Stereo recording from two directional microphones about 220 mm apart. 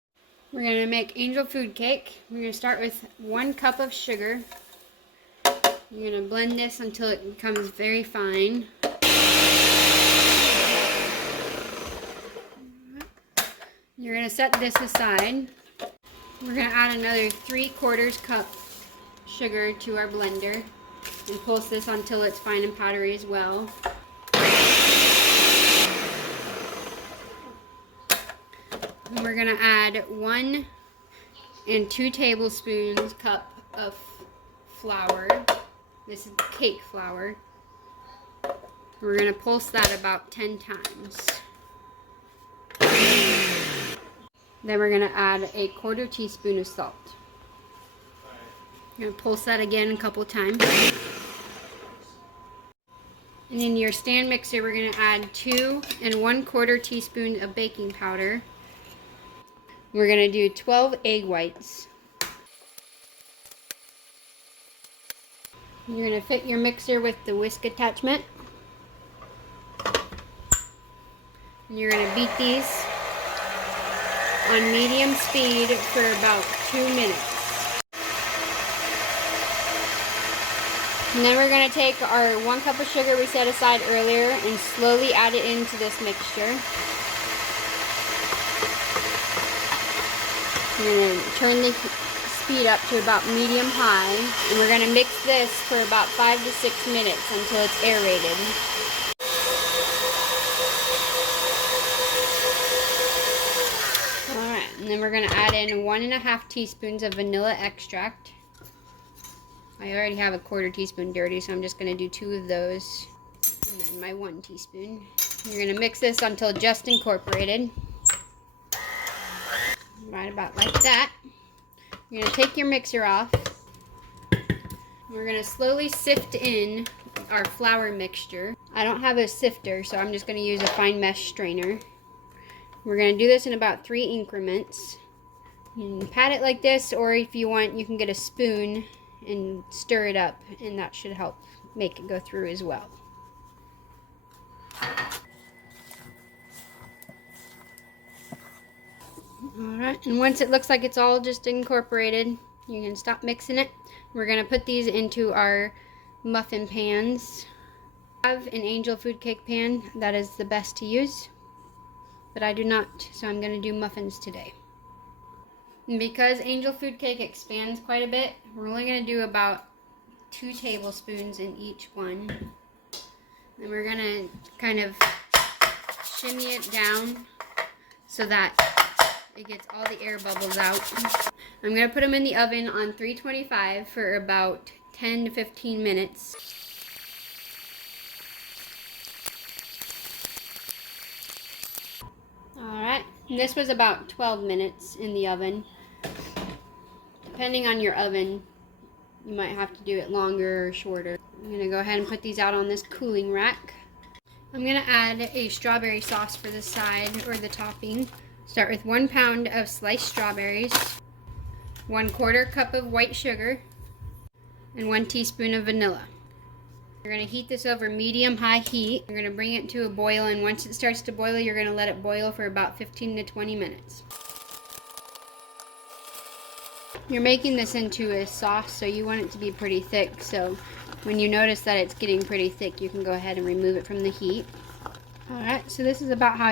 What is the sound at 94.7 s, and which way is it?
Speech, 30° left (ahead or behind).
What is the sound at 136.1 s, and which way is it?
A woman's voice, 40° left (ahead or behind).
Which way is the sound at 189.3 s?
Centre (ahead or behind).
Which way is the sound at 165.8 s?
50° right (ahead or behind).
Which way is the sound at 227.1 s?
45° left (ahead or behind).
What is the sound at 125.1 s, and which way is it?
Speech, 35° right (ahead or behind).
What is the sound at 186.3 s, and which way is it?
Static, centre (ahead or behind).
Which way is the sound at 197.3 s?
30° left (ahead or behind).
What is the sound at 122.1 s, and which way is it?
A woman's voice, 40° left (ahead or behind).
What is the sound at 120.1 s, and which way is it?
A woman's voice, 40° left (ahead or behind).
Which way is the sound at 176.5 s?
55° right (ahead or behind).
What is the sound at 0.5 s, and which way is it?
A woman's voice, 25° right (ahead or behind).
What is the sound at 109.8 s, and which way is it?
Speech, 45° left (ahead or behind).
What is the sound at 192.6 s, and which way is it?
A woman's voice, 30° left (ahead or behind).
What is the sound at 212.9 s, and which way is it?
A woman's voice, 55° right (ahead or behind).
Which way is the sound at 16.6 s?
55° right (ahead or behind).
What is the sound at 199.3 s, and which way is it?
Speech, 35° left (ahead or behind).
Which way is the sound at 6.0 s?
55° right (ahead or behind).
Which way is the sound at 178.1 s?
50° right (ahead or behind).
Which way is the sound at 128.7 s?
35° left (ahead or behind).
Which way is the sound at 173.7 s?
60° right (ahead or behind).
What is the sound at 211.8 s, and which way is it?
A woman's voice, 50° right (ahead or behind).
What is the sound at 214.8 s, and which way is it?
A child's voice, 50° right (ahead or behind).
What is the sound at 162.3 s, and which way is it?
A woman's voice, 45° left (ahead or behind).